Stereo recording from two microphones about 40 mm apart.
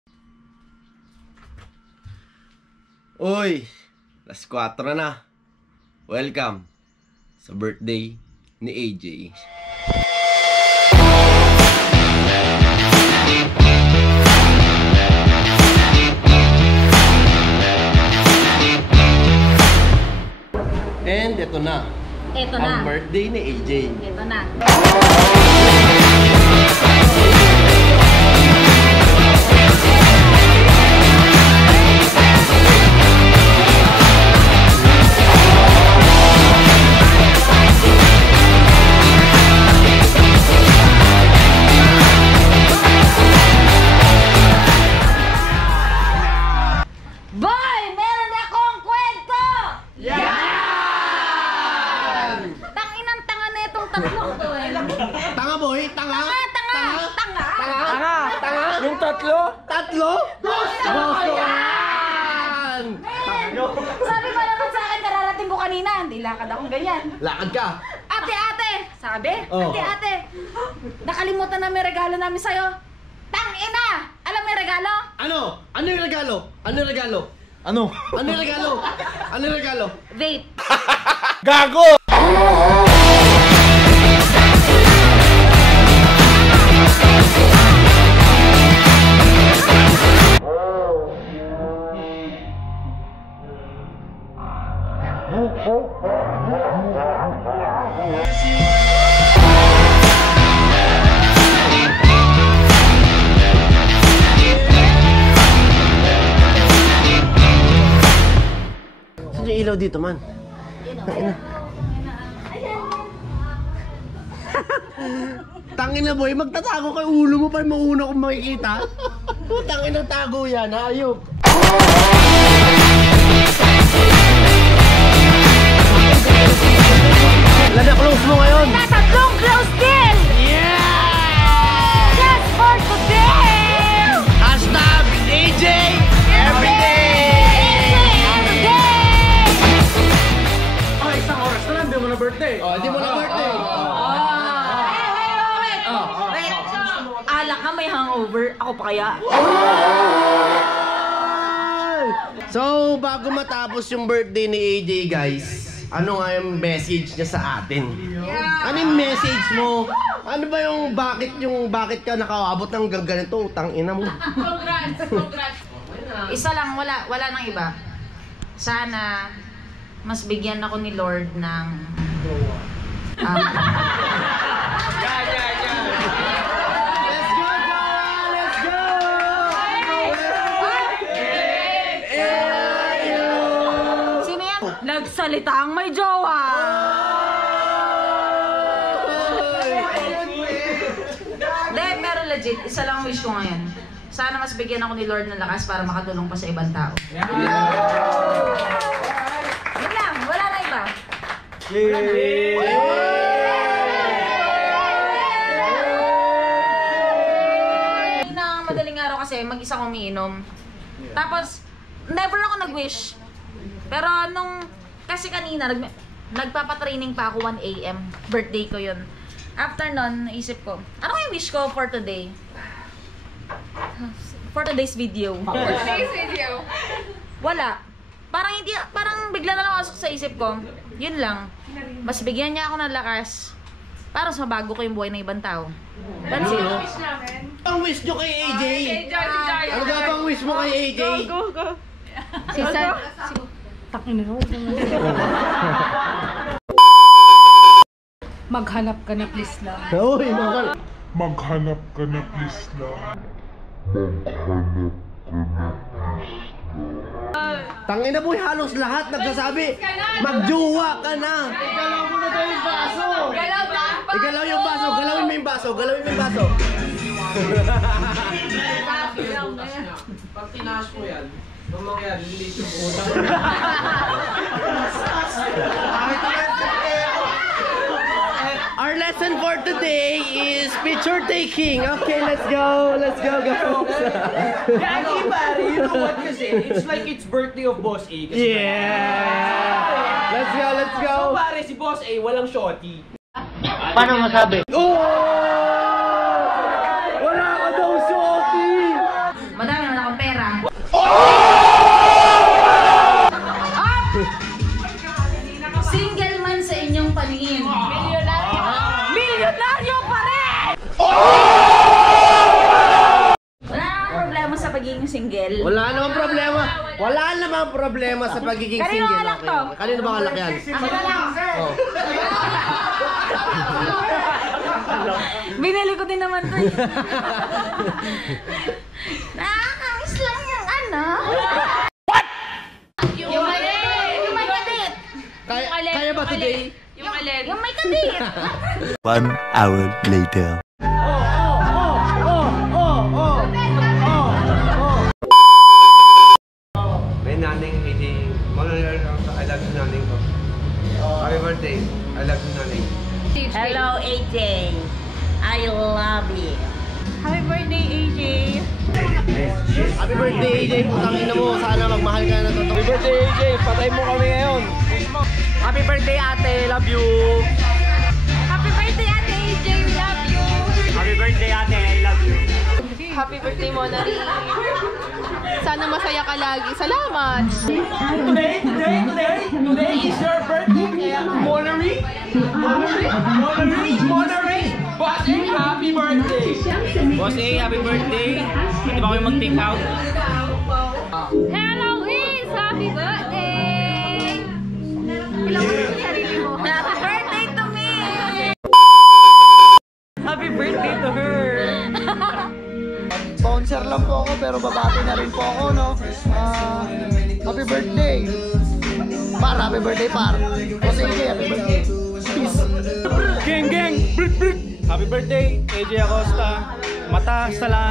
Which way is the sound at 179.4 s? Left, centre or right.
Centre.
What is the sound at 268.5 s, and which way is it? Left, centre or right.
Music, right.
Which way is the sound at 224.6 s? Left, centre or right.
Centre.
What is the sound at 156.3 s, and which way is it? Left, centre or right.
A man's voice, centre.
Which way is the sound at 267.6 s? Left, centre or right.
Right.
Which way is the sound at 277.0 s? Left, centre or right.
Centre.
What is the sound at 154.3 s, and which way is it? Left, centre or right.
A man's voice, centre.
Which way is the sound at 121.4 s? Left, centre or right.
Centre.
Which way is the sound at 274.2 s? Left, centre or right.
Right.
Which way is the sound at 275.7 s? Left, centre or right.
Centre.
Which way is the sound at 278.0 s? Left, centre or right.
Centre.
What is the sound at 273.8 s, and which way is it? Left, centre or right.
A man's voice, right.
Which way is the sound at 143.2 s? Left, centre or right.
Right.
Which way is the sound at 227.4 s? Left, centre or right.
Right.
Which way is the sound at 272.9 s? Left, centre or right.
Right.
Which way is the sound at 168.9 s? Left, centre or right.
Centre.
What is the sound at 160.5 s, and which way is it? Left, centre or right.
Speech, centre.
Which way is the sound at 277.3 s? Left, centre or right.
Right.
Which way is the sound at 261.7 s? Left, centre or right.
Right.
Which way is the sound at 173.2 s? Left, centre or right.
Right.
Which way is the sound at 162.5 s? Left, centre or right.
Centre.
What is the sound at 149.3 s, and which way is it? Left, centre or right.
A man's voice, centre.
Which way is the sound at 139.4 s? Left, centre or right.
Centre.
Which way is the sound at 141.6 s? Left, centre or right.
Centre.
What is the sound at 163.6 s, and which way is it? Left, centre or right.
A woman's voice, centre.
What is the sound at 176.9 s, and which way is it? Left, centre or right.
Crowd, centre.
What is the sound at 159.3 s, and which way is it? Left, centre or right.
A child's voice, right.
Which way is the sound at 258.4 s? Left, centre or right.
Left.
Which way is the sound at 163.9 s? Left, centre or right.
Right.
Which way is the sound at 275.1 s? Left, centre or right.
Centre.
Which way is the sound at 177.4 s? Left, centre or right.
Right.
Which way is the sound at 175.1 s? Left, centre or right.
Centre.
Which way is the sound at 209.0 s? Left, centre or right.
Centre.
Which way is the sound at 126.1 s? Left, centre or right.
Centre.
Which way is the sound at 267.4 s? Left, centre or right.
Right.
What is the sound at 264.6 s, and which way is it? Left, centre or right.
A man's voice, right.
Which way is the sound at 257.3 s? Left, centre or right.
Centre.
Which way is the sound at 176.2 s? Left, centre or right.
Right.